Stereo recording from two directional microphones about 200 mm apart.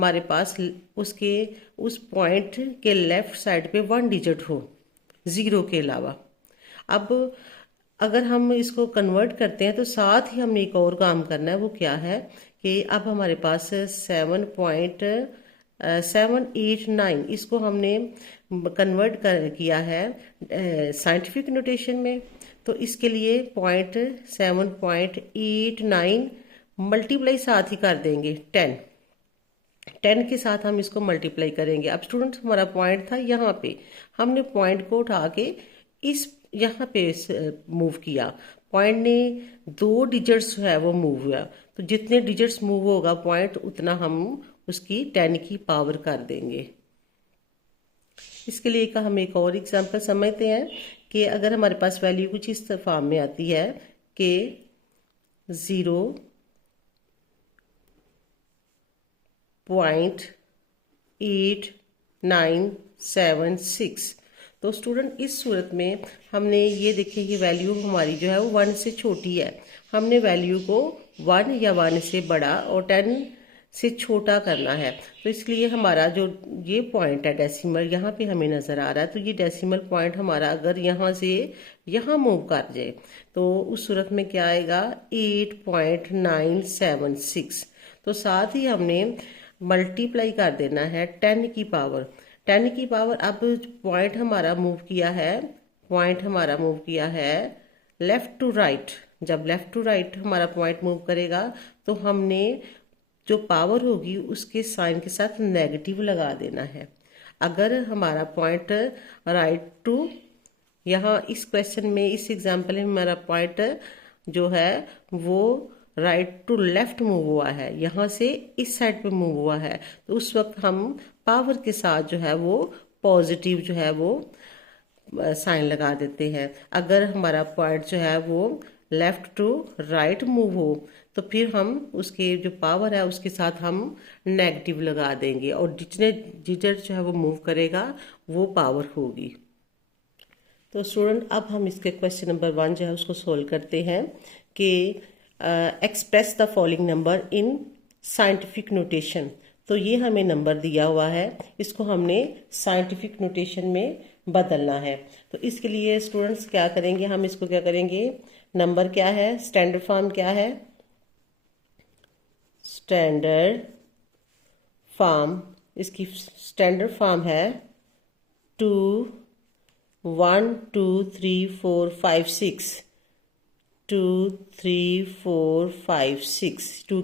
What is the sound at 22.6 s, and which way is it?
Speech, 45° left (ahead or behind).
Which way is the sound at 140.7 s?
35° left (ahead or behind).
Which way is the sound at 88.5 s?
50° left (ahead or behind).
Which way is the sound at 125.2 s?
50° left (ahead or behind).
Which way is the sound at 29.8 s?
45° left (ahead or behind).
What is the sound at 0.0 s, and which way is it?
Speech, 45° left (ahead or behind).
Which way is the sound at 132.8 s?
50° left (ahead or behind).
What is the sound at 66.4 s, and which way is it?
Speech, 50° left (ahead or behind).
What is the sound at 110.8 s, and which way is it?
Speech, 50° left (ahead or behind).